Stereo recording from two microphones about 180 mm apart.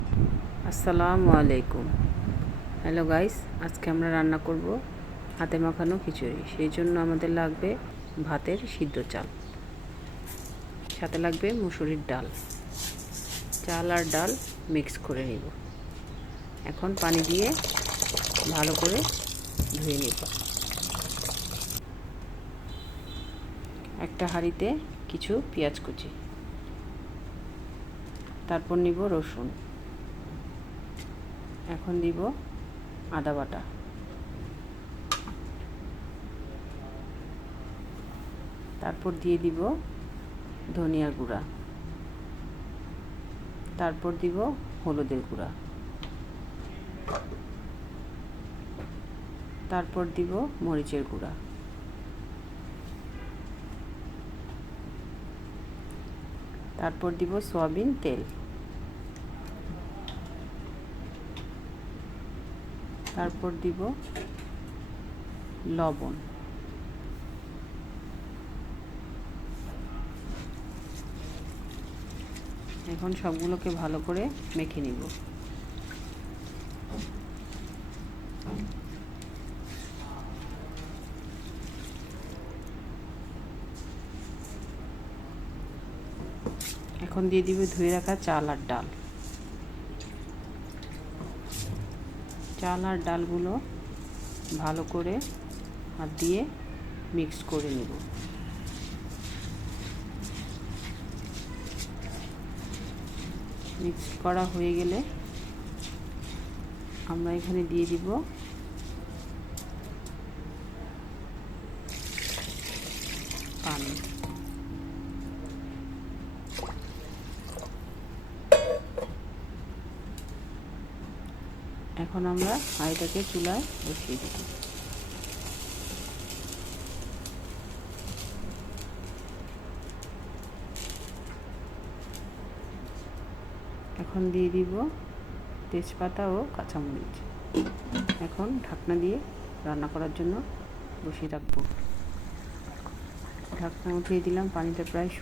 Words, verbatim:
আসসালামু আলাইকুম। Hello guys, আজকে আমরা রান্না করব হাতে মাখানো খিচুড়ি। সেই জন্য আমাদের লাগবে ভাতের সিদ্ধ চাল, সাথে লাগবে মুসুরির ডাল। চাল আর ডাল মিক্স করে নিব। এখন পানি দিয়ে ভালো করে ধুয়ে নিব। একটা হাঁড়িতে কিছু পেঁয়াজ কুচি, তারপর নিব রসুন, এখন দিব আদা বাটা, তারপর দিয়ে দিব ধনিয়ার গুঁড়া, তারপর দিব হলুদের গুঁড়া, তারপর দিব মরিচের গুঁড়া, তারপর দিব সয়াবিন তেল, তারপর দিব লবণ, এখন সবগুলোকে ভালো করে মেখে নিব। এখন দিয়ে দিব ধুয়ে রাখা চাল আর ডাল। চাল আর ডালগুলো ভালো করে হাত দিয়ে মিক্স করে নিব। মিক্স করা হয়ে গেলে আমরা এখানে দিয়ে দিব পানি। এখন আমরা হাঁড়িটাকে চুলায় বসিয়ে দিব। এখন দিয়ে দিব তেজপাতা ও কাঁচামরিচ। এখন ঢাকনা দিয়ে রান্না করার জন্য বসিয়ে রাখবো। ঢাকনা উঠিয়ে দিলাম, পানিটা প্রায়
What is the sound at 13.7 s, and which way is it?
Speech, centre (ahead or behind).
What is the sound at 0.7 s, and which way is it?
Speech, centre (ahead or behind).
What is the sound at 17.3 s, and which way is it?
Water, 40° left (ahead or behind).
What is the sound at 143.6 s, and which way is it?
Speech, centre (ahead or behind).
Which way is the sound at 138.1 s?
Centre (ahead or behind).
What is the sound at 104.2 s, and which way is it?
Speech, centre (ahead or behind).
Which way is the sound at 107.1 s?
Centre (ahead or behind).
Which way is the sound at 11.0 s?
Centre (ahead or behind).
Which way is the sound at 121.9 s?
Centre (ahead or behind).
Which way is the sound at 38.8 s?
Centre (ahead or behind).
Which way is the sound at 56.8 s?
Centre (ahead or behind).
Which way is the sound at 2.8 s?
Centre (ahead or behind).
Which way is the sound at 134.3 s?
Centre (ahead or behind).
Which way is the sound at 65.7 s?
Centre (ahead or behind).